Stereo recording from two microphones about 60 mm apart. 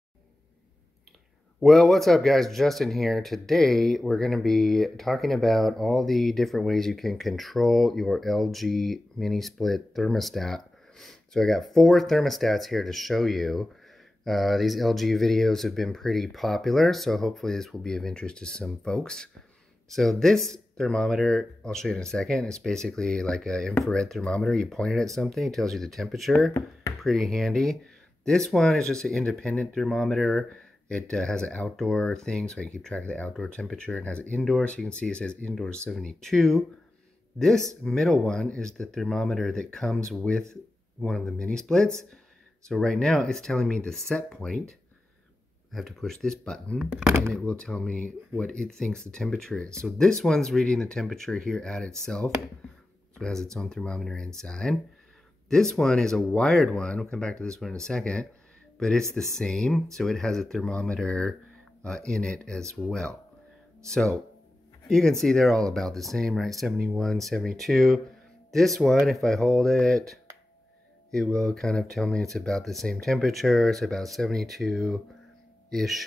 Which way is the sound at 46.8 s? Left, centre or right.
Centre.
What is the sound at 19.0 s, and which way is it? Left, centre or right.
Speech, centre.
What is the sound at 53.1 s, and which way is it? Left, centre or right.
Speech, centre.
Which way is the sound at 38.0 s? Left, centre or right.
Centre.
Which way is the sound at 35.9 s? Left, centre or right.
Centre.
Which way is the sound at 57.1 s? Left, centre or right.
Centre.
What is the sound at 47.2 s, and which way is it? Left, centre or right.
Speech, centre.